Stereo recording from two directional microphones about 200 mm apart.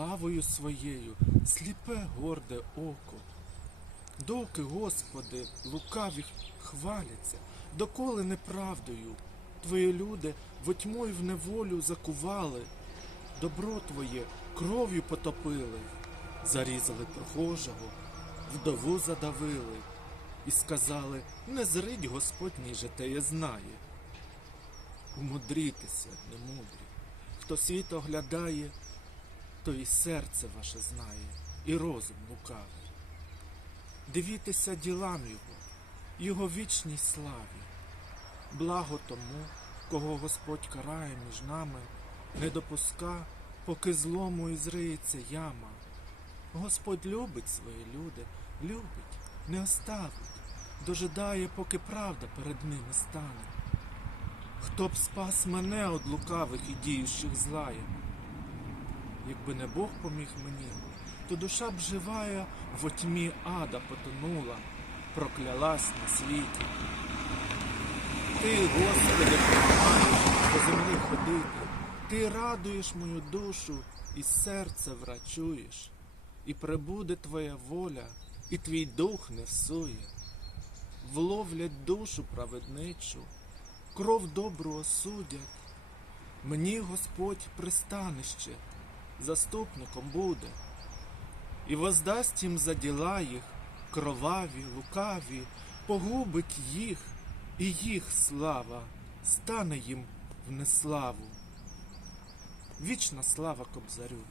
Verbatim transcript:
славою своєю сліпе горде око. Доки, Господи, лукаві хваляться, доколи неправдою Твої люди во тьму й в неволю закували, добро Твоє кров'ю потопили, зарізали прохожого, вдову задавили, і сказали, не зрить Господній житеє знає. Умудрітеся, немудрі, хто світ оглядає, то і серце ваше знає, і розум лукавий. Дивітеся ділам Його, Його вічній славі. Благо тому, кого Господь карає між нами, не допуска, поки злому і зриється яма. Господь любить свої люди, любить, не оставить, дожидає, поки правда перед ними стане. Хто б спас мене од лукавих і діючих злая? Якби не Бог поміг мені, то душа б живая во тьмі ада потонула, проклялась на світі. Ти, Господи, допомагаєш по землі ходити, Ти радуєш мою душу і серце врачуєш, і прибуде Твоя воля, і Твій дух не всує. Вловлять душу праведничу, кров добру осудять. Мені Господь пристанище, заступником буде, і воздасть їм за діла їх, кроваві, лукаві, погубить їх, і їх слава стане їм в неславу. Вічна слава Кобзарю!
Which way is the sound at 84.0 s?
Centre (ahead or behind).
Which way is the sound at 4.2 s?
5° left (ahead or behind).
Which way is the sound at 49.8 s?
5° left (ahead or behind).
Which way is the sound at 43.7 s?
5° left (ahead or behind).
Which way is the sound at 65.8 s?
40° left (ahead or behind).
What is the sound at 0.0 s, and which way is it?
Speech, 5° left (ahead or behind).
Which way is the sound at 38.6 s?
5° left (ahead or behind).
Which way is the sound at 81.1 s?
Centre (ahead or behind).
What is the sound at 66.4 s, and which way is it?
Vehicle, 30° left (ahead or behind).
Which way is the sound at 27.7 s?
Centre (ahead or behind).